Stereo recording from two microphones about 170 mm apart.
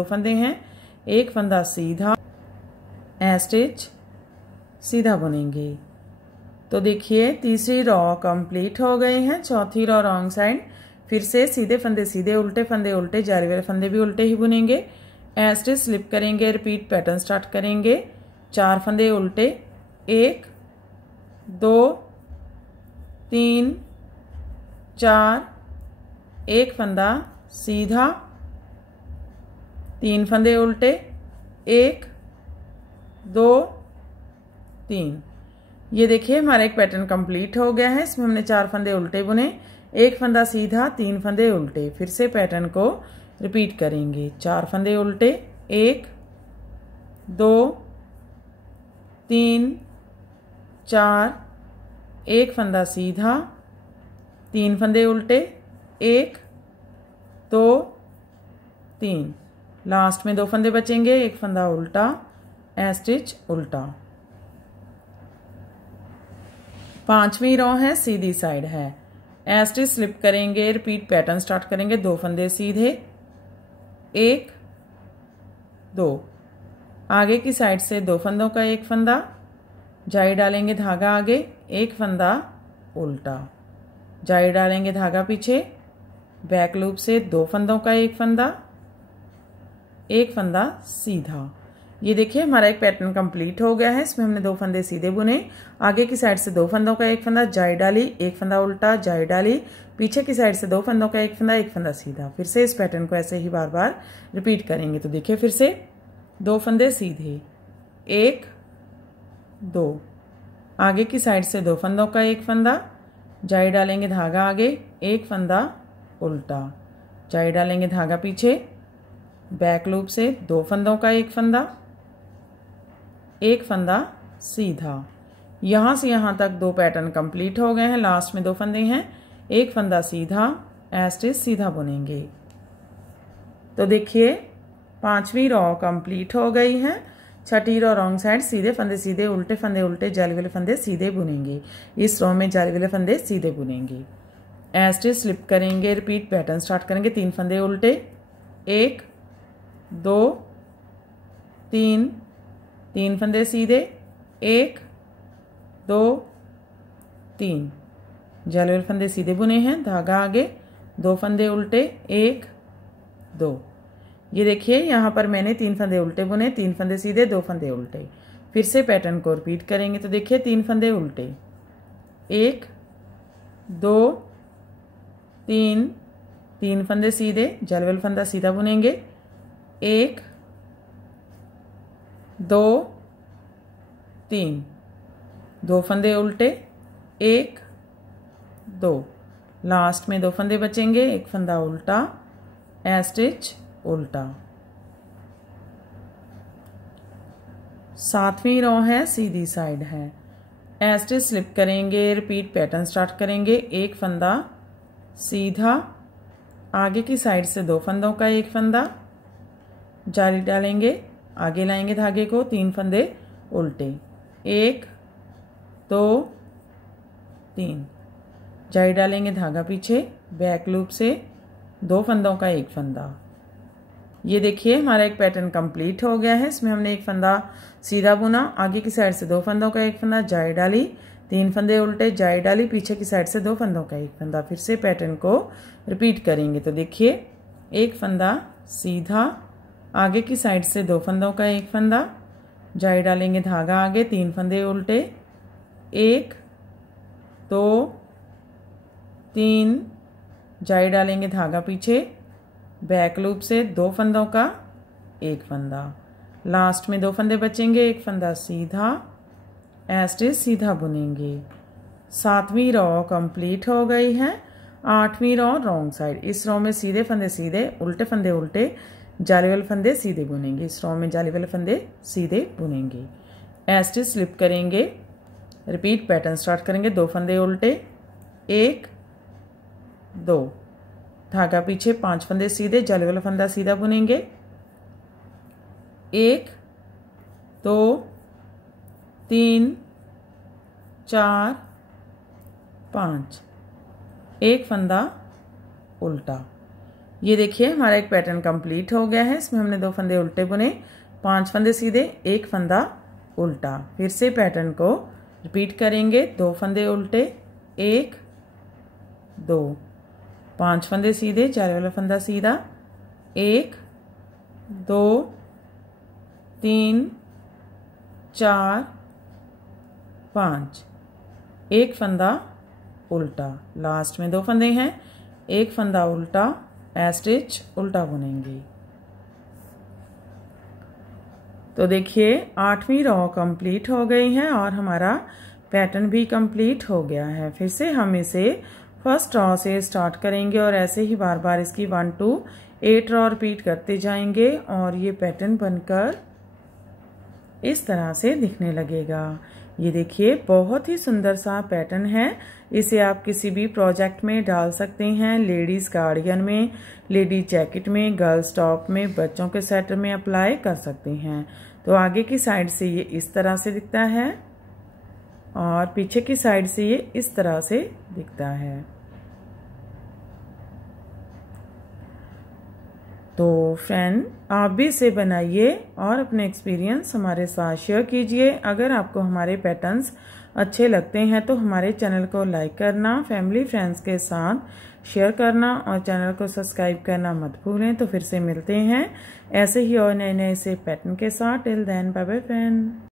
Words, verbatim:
फंदे हैं, एक फंदा सीधा ए स्टिच सीधा बुनेंगे। तो देखिए तीसरी रॉ कंप्लीट हो गई हैं। चौथी रॉ रॉन्ग साइड, फिर से सीधे फंदे सीधे, उल्टे फंदे उल्टे, जारी वाले फंदे भी उल्टे ही बुनेंगे। ए स्टिच स्लिप करेंगे, रिपीट पैटर्न स्टार्ट करेंगे। चार फंदे उल्टे, एक दो तीन चार, एक फंदा सीधा, तीन फंदे उल्टे, एक दो तीन। ये देखिए हमारा एक पैटर्न कंप्लीट हो गया है। इसमें हमने चार फंदे उल्टे बुने, एक फंदा सीधा, तीन फंदे उल्टे। फिर से पैटर्न को रिपीट करेंगे। चार फंदे उल्टे, एक दो तीन चार, एक फंदा सीधा, तीन फंदे उल्टे, एक दो तीन। लास्ट में दो फंदे बचेंगे, एक फंदा उल्टा, ए स्टिच उल्टा। पांचवी रॉ है, सीधी साइड है। ए स्टिच स्लिप करेंगे, रिपीट पैटर्न स्टार्ट करेंगे। दो फंदे सीधे, एक दो, आगे की साइड से दो फंदों का एक फंदा, जाई डालेंगे धागा आगे, एक फंदा उल्टा, जाई डालेंगे धागा पीछे, बैक लूप से दो फंदों का एक फंदा, एक फंदा सीधा। ये देखिए हमारा एक पैटर्न कंप्लीट हो गया है। इसमें हमने दो फंदे सीधे बुने, आगे की साइड से दो फंदों का एक फंदा, जाई डाली, एक फंदा उल्टा, जाई डाली, पीछे की साइड से दो फंदों का एक फंदा, एक फंदा सीधा। फिर से इस पैटर्न को ऐसे ही बार बार रिपीट करेंगे। तो देखिए फिर से दो फंदे सीधे, एक दो, आगे की साइड से दो फंदों का एक फंदा, जाई डालेंगे धागा आगे, एक फंदा उल्टा, जाई डालेंगे धागा पीछे, बैक लूप से दो फंदों का एक फंदा, एक फंदा सीधा। यहाँ से यहाँ तक दो पैटर्न कंप्लीट हो गए हैं। लास्ट में दो फंदे हैं, एक फंदा सीधा, ए स्टिच सीधा बुनेंगे। तो देखिए पांचवी रॉ कंप्लीट हो गई है। छठी रॉ रॉन्ग साइड, सीधे फंदे सीधे, उल्टे फंदे उल्टे, जाली वाले फंदे सीधे बुनेंगे। इस रॉ में जाली वाले फंदे सीधे बुनेंगे। ए स्टिच स्लिप करेंगे, रिपीट पैटर्न स्टार्ट करेंगे। तीन फंदे उल्टे, एक दो तीन, तीन फंदे सीधे, एक दो तीन, जाली वाले फंदे सीधे बुने हैं, धागा आगे, दो फंदे उल्टे, एक दो। ये देखिए यहाँ पर मैंने तीन फंदे उल्टे बुने, तीन फंदे सीधे, दो फंदे उल्टे। फिर से पैटर्न को रिपीट करेंगे। तो देखिए तीन फंदे उल्टे, एक दो तीन, तीन फंदे सीधे, जाली वाला फंदा सीधा बुनेंगे, एक दो तीन, दो फंदे उल्टे, एक दो, लास्ट में दो फंदे बचेंगे, एक फंदा उल्टा, ए स्टिच उल्टा। सातवीं रॉ है, सीधी साइड है। ए स्टिच स्लिप करेंगे, रिपीट पैटर्न स्टार्ट करेंगे। एक फंदा सीधा, आगे की साइड से दो फंदों का एक फंदा जारी डालेंगे, आगे लाएंगे धागे को, तीन फंदे उल्टे, एक दो तीन, जारी डालेंगे, धागा पीछे, बैक लूप से दो फंदों का एक फंदा। ये देखिए हमारा एक पैटर्न कंप्लीट हो गया है। इसमें हमने एक फंदा सीधा बुना, आगे की साइड से दो फंदों का एक फंदा, जारी डाली, तीन फंदे उल्टे, जारी डाली, पीछे की साइड से दो फंदों का एक फंदा। फिर से पैटर्न को रिपीट करेंगे। तो देखिए एक फंदा सीधा, आगे की साइड से दो फंदों का एक फंदा, जारी डालेंगे, धागा आगे, तीन फंदे उल्टे, एक दो तीन, जारी डालेंगे, धागा पीछे, बैक लूप से दो फंदों का एक फंदा। लास्ट में दो फंदे बचेंगे, एक फंदा सीधा, एस्टिच सीधा बुनेंगे। सातवीं रो कंप्लीट हो गई है। आठवीं रो रॉन्ग साइड, इस रो में सीधे फंदे सीधे, उल्टे फंदे उल्टे, जाली वाले फंदे सीधे बुनेंगे। इस रो में जाली वाले फंदे सीधे बुनेंगे। एस्टिच स्लिप करेंगे, रिपीट पैटर्न स्टार्ट करेंगे। दो फंदे उल्टे, एक दो, धागा पीछे, पांच फंदे सीधे, जाली वाला फंदा सीधा बुनेंगे, एक दो तीन चार पाँच, एक फंदा उल्टा। ये देखिए हमारा एक पैटर्न कंप्लीट हो गया है। इसमें हमने दो फंदे उल्टे बुने, पांच फंदे सीधे, एक फंदा उल्टा। फिर से पैटर्न को रिपीट करेंगे। दो फंदे उल्टे, एक दो, पांच फंदे सीधे, जाली वाला फंदा सीधा, एक दो तीन चार पाँच, एक फंदा उल्टा। लास्ट में दो फंदे हैं, एक फंदा उल्टा, एस्टिच उल्टा बुनेंगे। तो देखिए आठवीं रो कंप्लीट हो गई है और हमारा पैटर्न भी कंप्लीट हो गया है। फिर से हम इसे फर्स्ट रो से स्टार्ट करेंगे और ऐसे ही बार बार इसकी वन टू एट रो रिपीट करते जाएंगे और ये पैटर्न बनकर इस तरह से दिखने लगेगा। ये देखिए बहुत ही सुंदर सा पैटर्न है। इसे आप किसी भी प्रोजेक्ट में डाल सकते हैं, लेडीज कार्डिगन में, लेडीज जैकेट में, गर्ल्स टॉप में, बच्चों के स्वेटर में अप्लाई कर सकते हैं। तो आगे की साइड से ये इस तरह से दिखता है और पीछे की साइड से ये इस तरह से दिखता है। तो फ्रेंड आप भी इसे बनाइए और अपने एक्सपीरियंस हमारे साथ शेयर कीजिए। अगर आपको हमारे पैटर्न्स अच्छे लगते हैं तो हमारे चैनल को लाइक करना, फैमिली फ्रेंड्स के साथ शेयर करना और चैनल को सब्सक्राइब करना मत भूलें। तो फिर से मिलते हैं ऐसे ही और नए नए से पैटर्न के साथ। Till then bye bye friend.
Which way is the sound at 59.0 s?
25° left (ahead or behind).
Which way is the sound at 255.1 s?
25° left (ahead or behind).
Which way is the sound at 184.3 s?
25° left (ahead or behind).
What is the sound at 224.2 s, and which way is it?
A woman's voice, 25° left (ahead or behind).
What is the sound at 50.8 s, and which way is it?
A woman's voice, 25° left (ahead or behind).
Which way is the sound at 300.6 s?
20° left (ahead or behind).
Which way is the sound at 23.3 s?
25° left (ahead or behind).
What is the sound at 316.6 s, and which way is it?
Speech, 30° left (ahead or behind).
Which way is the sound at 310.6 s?
30° left (ahead or behind).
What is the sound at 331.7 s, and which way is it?
Speech, 10° left (ahead or behind).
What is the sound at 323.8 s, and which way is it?
Speech, 25° left (ahead or behind).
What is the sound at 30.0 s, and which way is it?
A woman's voice, 25° left (ahead or behind).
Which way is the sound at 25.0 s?
25° left (ahead or behind).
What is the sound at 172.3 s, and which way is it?
Speech, 25° left (ahead or behind).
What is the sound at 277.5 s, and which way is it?
A woman's voice, 25° left (ahead or behind).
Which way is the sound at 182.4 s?
30° left (ahead or behind).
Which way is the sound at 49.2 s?
25° left (ahead or behind).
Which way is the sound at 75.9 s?
30° left (ahead or behind).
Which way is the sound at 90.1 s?
25° left (ahead or behind).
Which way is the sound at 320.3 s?
30° left (ahead or behind).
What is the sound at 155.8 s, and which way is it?
A woman's voice, 30° left (ahead or behind).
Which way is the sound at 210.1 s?
25° left (ahead or behind).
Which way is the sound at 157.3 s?
30° left (ahead or behind).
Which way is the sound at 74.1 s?
25° left (ahead or behind).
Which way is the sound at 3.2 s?
25° left (ahead or behind).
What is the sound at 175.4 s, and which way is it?
Speech, 25° left (ahead or behind).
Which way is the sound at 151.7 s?
25° left (ahead or behind).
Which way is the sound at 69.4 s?
30° left (ahead or behind).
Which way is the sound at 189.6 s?
25° left (ahead or behind).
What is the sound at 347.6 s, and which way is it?
Speech, 10° left (ahead or behind).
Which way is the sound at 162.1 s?
25° left (ahead or behind).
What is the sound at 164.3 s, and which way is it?
Speech, 25° left (ahead or behind).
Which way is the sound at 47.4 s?
30° left (ahead or behind).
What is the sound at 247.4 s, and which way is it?
Speech, 30° left (ahead or behind).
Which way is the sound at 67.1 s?
25° left (ahead or behind).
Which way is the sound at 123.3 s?
30° left (ahead or behind).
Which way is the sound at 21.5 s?
30° left (ahead or behind).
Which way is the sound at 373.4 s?
10° left (ahead or behind).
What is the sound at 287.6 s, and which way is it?
A woman's voice, 30° left (ahead or behind).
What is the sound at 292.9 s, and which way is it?
A woman's voice, 30° left (ahead or behind).